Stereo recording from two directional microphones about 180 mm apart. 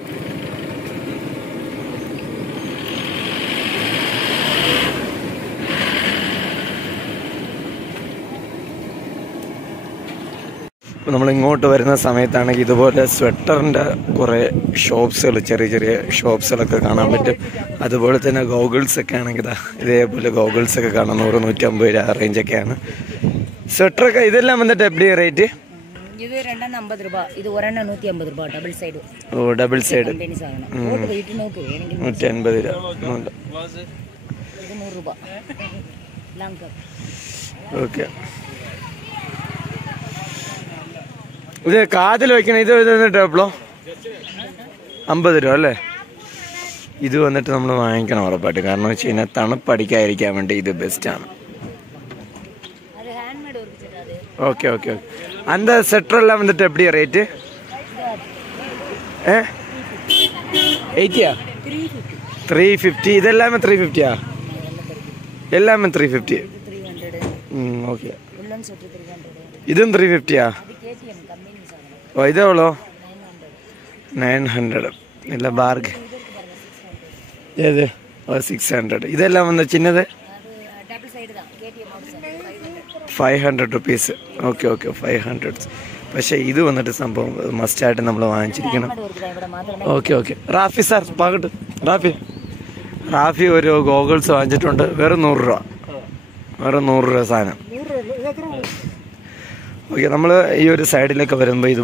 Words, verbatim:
ഇപ്പോൾ നമ്മളിങ്ങോട്ട് വരുന്ന സമയത്താണെങ്കിൽ ഇതുപോലെ സ്വെറ്ററിൻ്റെ കുറേ ഷോപ്സുകൾ, ചെറിയ ചെറിയ ഷോപ്സുകളൊക്കെ കാണാൻ പറ്റും. അതുപോലെ തന്നെ ഗോഗിൾസൊക്കെ ആണെങ്കിൽ ഇതേപോലെ ഗോഗിൾസൊക്കെ കാണാം. നൂറ് നൂറ്റമ്പത് രൂപ റേഞ്ചൊക്കെയാണ് സ്വെറ്ററൊക്കെ. ഇതെല്ലാം വന്നിട്ട് എപ്പടി റേറ്റ്? இது ரெண்டாம் ஐம்பது ரூபாய், இது ஒரெண்ணா நூற்றி ஐம்பது ரூபாய் டபுள் சைடு. ஓ டபுள் சைடு கம்பெனி சாதனம். போட்டு வெயிட் நோக்கு வேணுங்க நூற்றி ஐம்பது ரூபாய். இது நூறு ரூபாய் லாங் கப். ஓகே. ഇത് കാതിൽ വെക്കണ ഇത് വന്നിട്ട് എപ്പോഴോ അമ്പത് രൂപ അല്ലേ? ഇത് വന്നിട്ട് നമ്മൾ വാങ്ങിക്കണം ഉറപ്പായിട്ട്. കാരണം വെച്ച് കഴിഞ്ഞാൽ തണുപ്പടിക്കാതിരിക്കാൻ വേണ്ടി ഇത് ബെസ്റ്റാണ്. Okay okay okay. அந்த செட்டரெல்லாம் வந்துட்டு எப்படி ரேட்டு? ஏ எயிட்டியா? Three fifty. இது எல்லாமே த்ரீ ஃபிஃப்டியா? எல்லாமே த்ரீ ஃபிஃப்டி. ம் ஓகே. இதுவும் த்ரீ ஃபிஃப்டியா? ஓ இது எவ்வளோ? Nine hundred. இல்லை பார்க் ஏது? ஓ சிக்ஸ் ஹண்ட்ரட். இதெல்லாம் வந்து சின்னது five hundred rupees. Okay okay five hundred. പക്ഷേ ഇത് വന്നിട്ട് സംഭവം മസ്റ്റായിട്ട് നമ്മൾ വാങ്ങിച്ചിരിക്കണം. Okay okay. Rafi sir പാകട്ട്. Rafi Rafi ഒരു ഗോഗിൾസ് വാങ്ങിച്ചിട്ടുണ്ട്. വെറും നൂറ് രൂപ. വെറും നൂറ് രൂപ സാധനം. ഓക്കെ. നമ്മൾ ഈ ഒരു സൈഡിലൊക്കെ വരുമ്പോൾ ഇത്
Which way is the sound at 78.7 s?
5° right (ahead or behind).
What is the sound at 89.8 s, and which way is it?
Speech, 25° right (ahead or behind).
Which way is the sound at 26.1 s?
65° right (ahead or behind).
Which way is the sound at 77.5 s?
35° right (ahead or behind).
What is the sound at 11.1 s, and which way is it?
Speech, 5° right (ahead or behind).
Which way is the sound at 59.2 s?
15° right (ahead or behind).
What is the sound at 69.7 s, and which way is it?
Speech, 20° right (ahead or behind).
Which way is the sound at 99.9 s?
5° right (ahead or behind).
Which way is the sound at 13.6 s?
Centre (ahead or behind).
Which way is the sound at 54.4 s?
20° right (ahead or behind).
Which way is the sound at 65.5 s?
20° right (ahead or behind).